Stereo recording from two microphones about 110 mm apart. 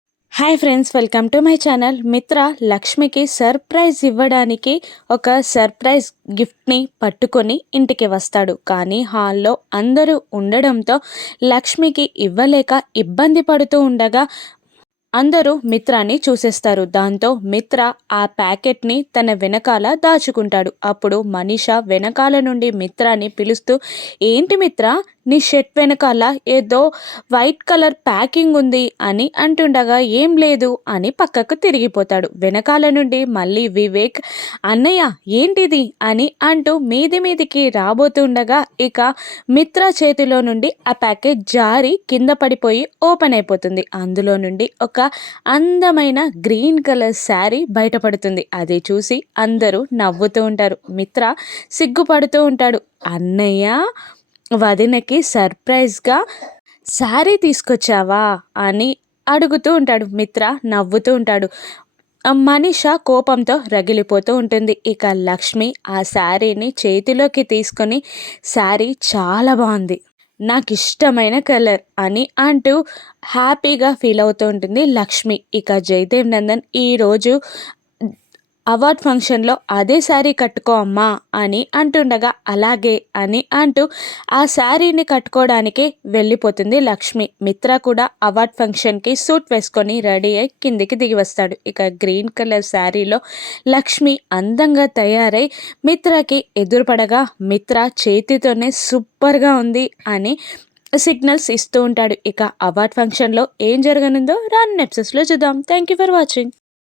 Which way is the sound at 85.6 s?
35° left (ahead or behind).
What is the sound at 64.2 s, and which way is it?
Speech, 30° left (ahead or behind).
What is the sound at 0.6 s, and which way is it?
A woman's voice, 40° left (ahead or behind).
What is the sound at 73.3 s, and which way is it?
Speech, 40° left (ahead or behind).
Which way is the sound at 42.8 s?
30° left (ahead or behind).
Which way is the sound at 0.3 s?
65° left (ahead or behind).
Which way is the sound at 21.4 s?
30° left (ahead or behind).